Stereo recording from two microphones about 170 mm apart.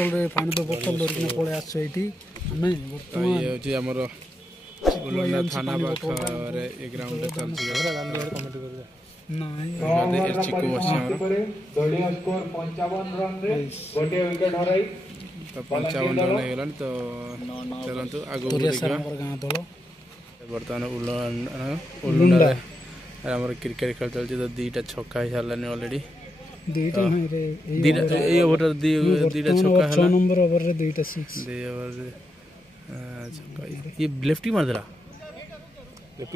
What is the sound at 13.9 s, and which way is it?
A man's voice, 10° left (ahead or behind).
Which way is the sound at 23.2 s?
5° right (ahead or behind).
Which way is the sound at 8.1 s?
15° right (ahead or behind).